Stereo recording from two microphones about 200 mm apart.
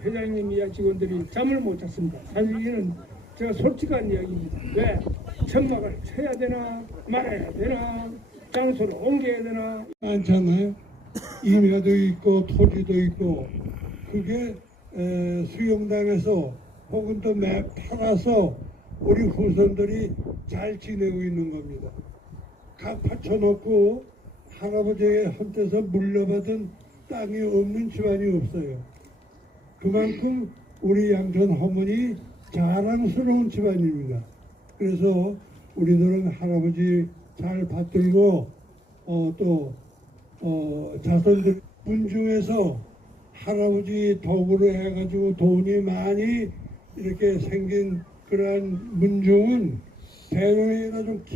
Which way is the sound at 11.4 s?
55° right (ahead or behind).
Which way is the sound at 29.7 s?
50° right (ahead or behind).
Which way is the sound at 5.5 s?
60° right (ahead or behind).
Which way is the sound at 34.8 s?
55° right (ahead or behind).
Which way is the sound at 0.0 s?
60° right (ahead or behind).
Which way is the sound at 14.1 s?
50° right (ahead or behind).